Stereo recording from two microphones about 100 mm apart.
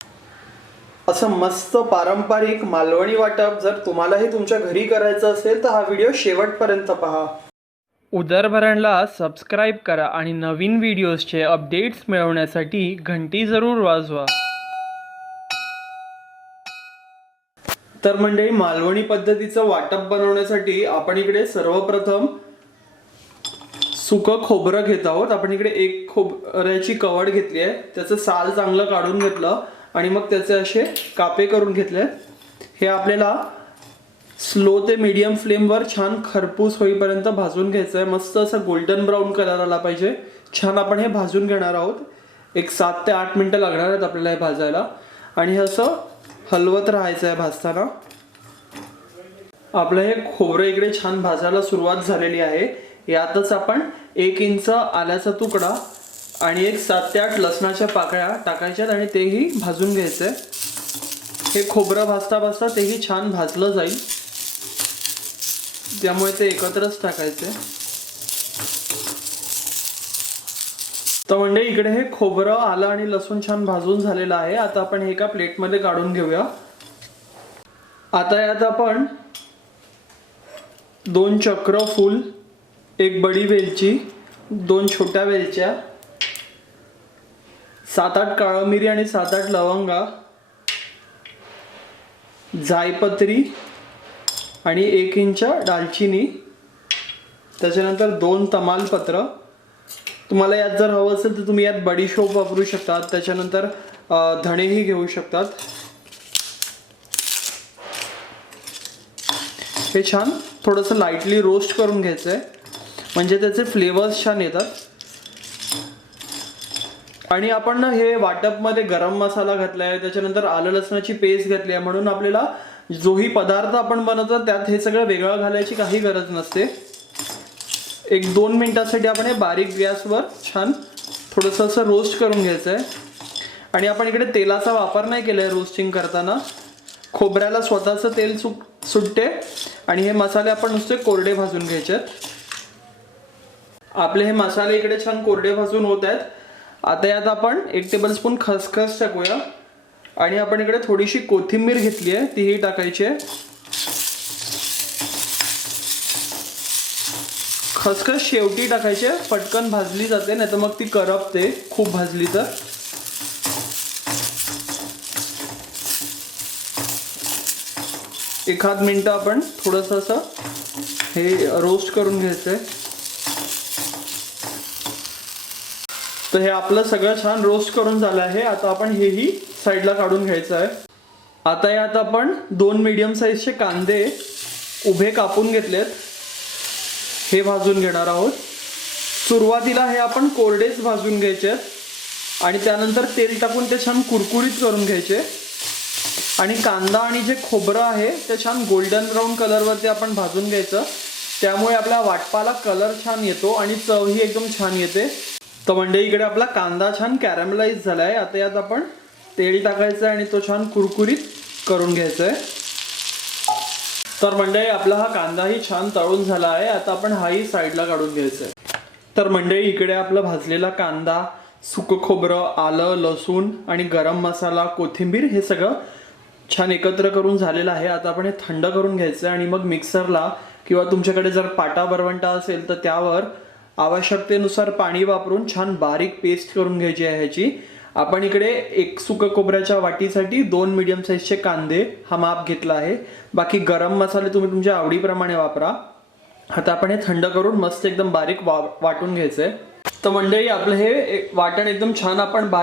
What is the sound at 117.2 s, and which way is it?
A man's voice, 50° left (ahead or behind).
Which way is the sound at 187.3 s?
50° left (ahead or behind).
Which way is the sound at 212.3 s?
Centre (ahead or behind).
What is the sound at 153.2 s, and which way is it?
Stir, centre (ahead or behind).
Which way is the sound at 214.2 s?
45° left (ahead or behind).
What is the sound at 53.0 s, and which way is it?
Speech, 50° left (ahead or behind).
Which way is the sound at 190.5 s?
55° left (ahead or behind).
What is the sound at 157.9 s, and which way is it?
Speech, 45° left (ahead or behind).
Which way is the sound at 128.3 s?
45° left (ahead or behind).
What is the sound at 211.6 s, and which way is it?
Speech, 50° left (ahead or behind).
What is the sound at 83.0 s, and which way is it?
Speech, 50° left (ahead or behind).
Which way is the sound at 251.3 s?
25° left (ahead or behind).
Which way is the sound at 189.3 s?
45° left (ahead or behind).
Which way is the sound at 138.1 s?
50° left (ahead or behind).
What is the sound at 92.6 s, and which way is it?
Speech, 45° left (ahead or behind).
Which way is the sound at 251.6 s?
40° left (ahead or behind).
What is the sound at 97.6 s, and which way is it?
Speech, 50° left (ahead or behind).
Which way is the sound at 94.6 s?
50° left (ahead or behind).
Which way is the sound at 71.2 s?
45° left (ahead or behind).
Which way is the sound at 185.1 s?
55° left (ahead or behind).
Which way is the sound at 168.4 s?
45° left (ahead or behind).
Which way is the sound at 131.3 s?
50° left (ahead or behind).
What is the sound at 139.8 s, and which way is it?
Speech, 45° left (ahead or behind).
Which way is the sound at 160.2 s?
45° left (ahead or behind).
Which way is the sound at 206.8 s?
50° left (ahead or behind).